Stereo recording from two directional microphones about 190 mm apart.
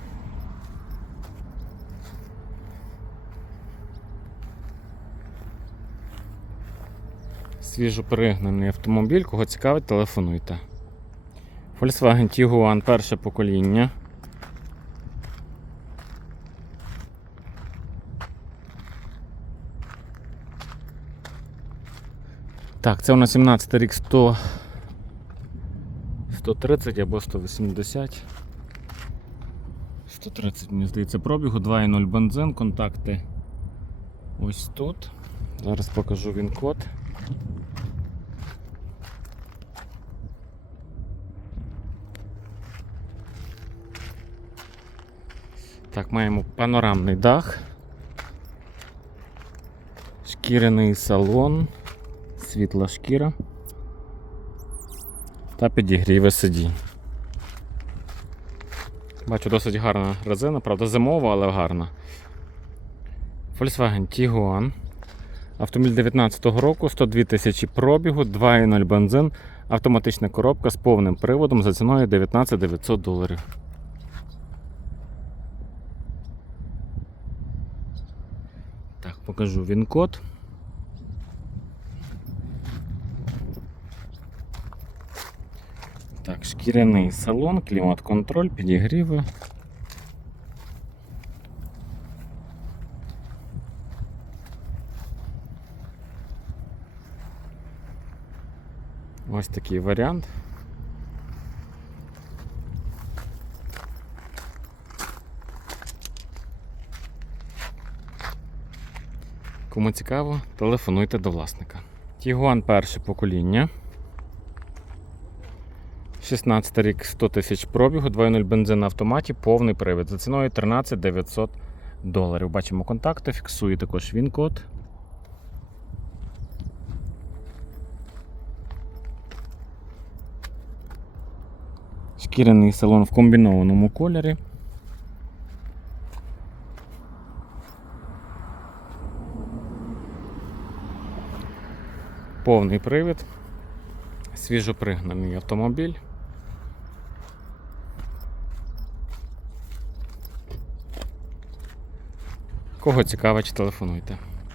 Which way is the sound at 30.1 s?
35° right (ahead or behind).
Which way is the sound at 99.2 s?
15° right (ahead or behind).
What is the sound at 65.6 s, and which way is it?
Speech, 10° right (ahead or behind).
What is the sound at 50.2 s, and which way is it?
Speech, 10° right (ahead or behind).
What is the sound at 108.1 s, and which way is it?
Biting, centre (ahead or behind).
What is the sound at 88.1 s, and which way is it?
Speech, 20° right (ahead or behind).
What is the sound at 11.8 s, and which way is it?
Speech, 5° right (ahead or behind).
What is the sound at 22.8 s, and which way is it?
Speech, 15° right (ahead or behind).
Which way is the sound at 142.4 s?
10° right (ahead or behind).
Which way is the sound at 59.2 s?
5° right (ahead or behind).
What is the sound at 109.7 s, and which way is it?
Speech, centre (ahead or behind).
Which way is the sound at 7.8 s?
5° right (ahead or behind).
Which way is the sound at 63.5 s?
Centre (ahead or behind).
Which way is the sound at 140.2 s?
25° right (ahead or behind).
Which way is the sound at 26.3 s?
5° right (ahead or behind).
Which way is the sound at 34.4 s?
30° right (ahead or behind).